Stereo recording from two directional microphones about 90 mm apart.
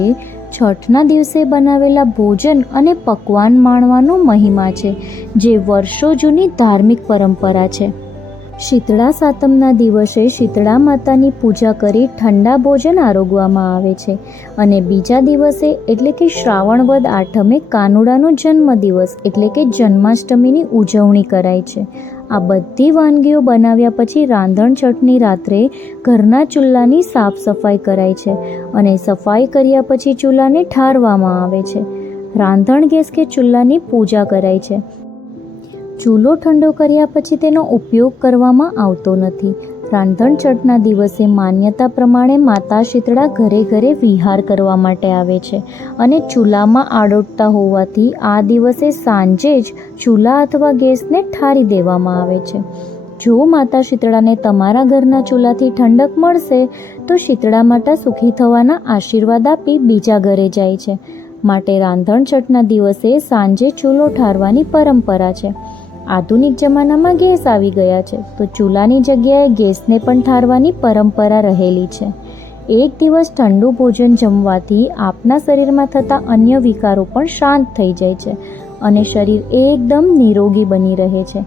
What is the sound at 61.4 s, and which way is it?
A woman's voice, 45° left (ahead or behind).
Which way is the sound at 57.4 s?
40° left (ahead or behind).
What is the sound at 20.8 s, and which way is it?
A woman's voice, 25° left (ahead or behind).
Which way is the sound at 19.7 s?
20° left (ahead or behind).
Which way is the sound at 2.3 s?
25° left (ahead or behind).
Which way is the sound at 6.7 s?
55° left (ahead or behind).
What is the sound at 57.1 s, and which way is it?
A woman's voice, 25° left (ahead or behind).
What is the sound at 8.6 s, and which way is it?
A woman's voice, 40° left (ahead or behind).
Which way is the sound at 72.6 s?
35° left (ahead or behind).